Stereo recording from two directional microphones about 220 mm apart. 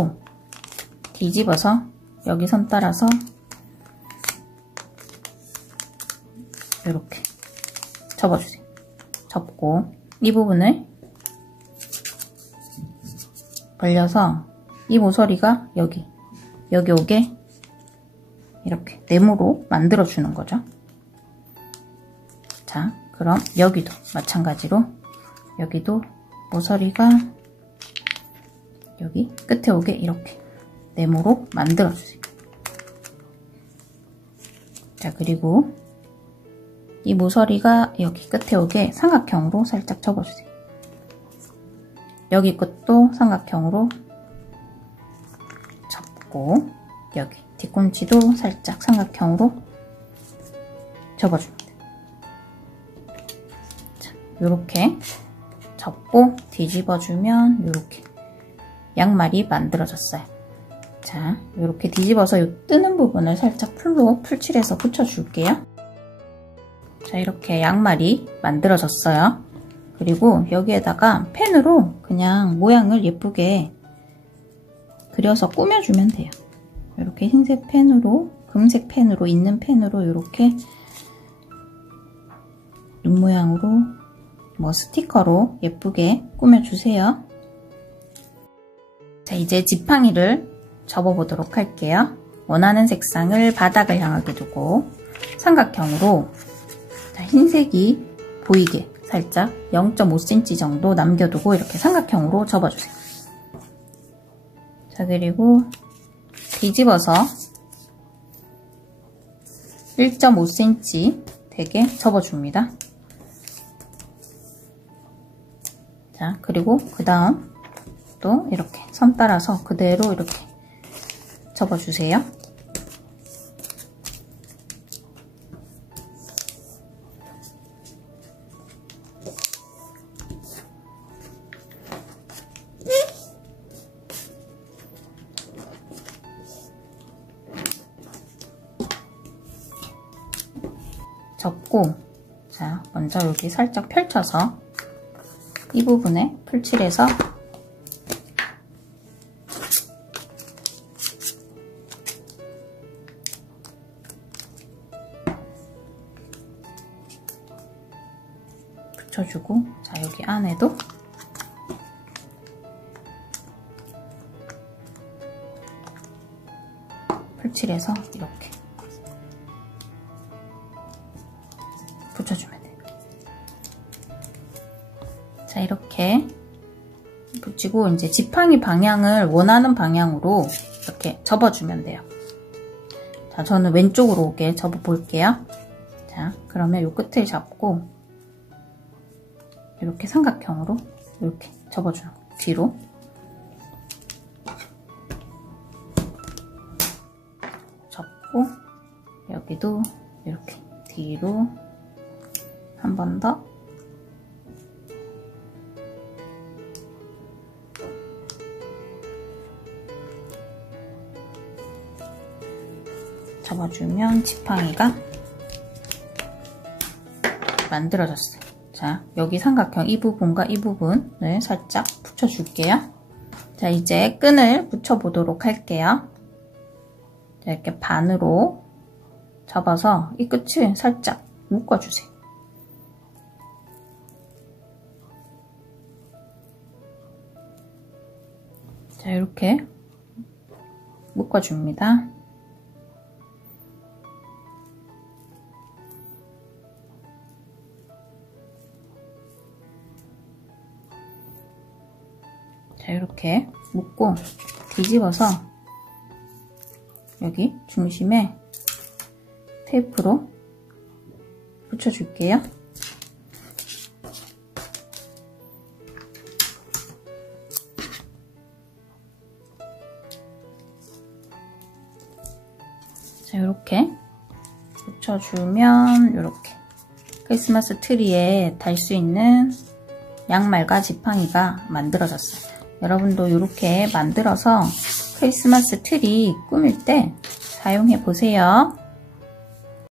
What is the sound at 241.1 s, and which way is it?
Speech, 10° left (ahead or behind).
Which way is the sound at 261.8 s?
15° left (ahead or behind).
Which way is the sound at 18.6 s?
10° left (ahead or behind).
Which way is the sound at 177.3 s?
10° left (ahead or behind).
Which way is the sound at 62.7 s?
20° left (ahead or behind).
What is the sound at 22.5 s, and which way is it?
Speech, 10° left (ahead or behind).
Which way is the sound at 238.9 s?
5° left (ahead or behind).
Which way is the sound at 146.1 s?
20° left (ahead or behind).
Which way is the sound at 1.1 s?
10° left (ahead or behind).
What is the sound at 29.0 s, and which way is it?
Speech, 10° left (ahead or behind).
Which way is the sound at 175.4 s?
10° left (ahead or behind).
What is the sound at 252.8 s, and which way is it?
Speech, 10° left (ahead or behind).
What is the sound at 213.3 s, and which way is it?
Speech, 15° left (ahead or behind).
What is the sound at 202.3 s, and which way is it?
Music, 10° left (ahead or behind).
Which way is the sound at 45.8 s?
10° left (ahead or behind).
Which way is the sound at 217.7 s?
5° left (ahead or behind).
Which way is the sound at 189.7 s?
10° left (ahead or behind).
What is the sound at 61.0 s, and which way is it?
Speech, 10° left (ahead or behind).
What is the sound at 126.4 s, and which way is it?
Music, 5° left (ahead or behind).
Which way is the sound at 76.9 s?
30° left (ahead or behind).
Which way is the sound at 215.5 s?
10° left (ahead or behind).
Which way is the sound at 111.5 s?
10° left (ahead or behind).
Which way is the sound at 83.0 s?
30° left (ahead or behind).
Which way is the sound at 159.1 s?
10° left (ahead or behind).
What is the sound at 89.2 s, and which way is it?
Speech, 5° left (ahead or behind).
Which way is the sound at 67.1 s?
5° left (ahead or behind).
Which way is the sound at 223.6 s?
5° left (ahead or behind).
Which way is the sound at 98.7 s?
10° left (ahead or behind).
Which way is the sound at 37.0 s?
5° left (ahead or behind).